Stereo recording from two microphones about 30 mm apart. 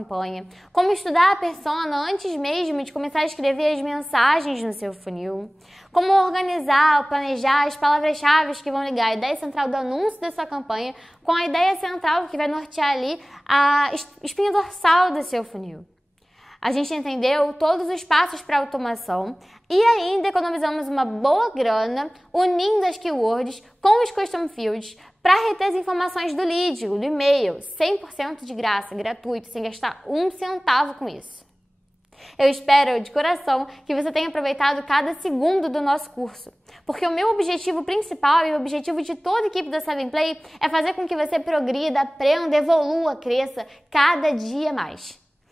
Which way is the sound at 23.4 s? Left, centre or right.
Centre.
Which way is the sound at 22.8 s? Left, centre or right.
Centre.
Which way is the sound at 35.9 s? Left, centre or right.
Centre.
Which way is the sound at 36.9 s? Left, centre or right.
Centre.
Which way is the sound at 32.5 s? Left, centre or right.
Centre.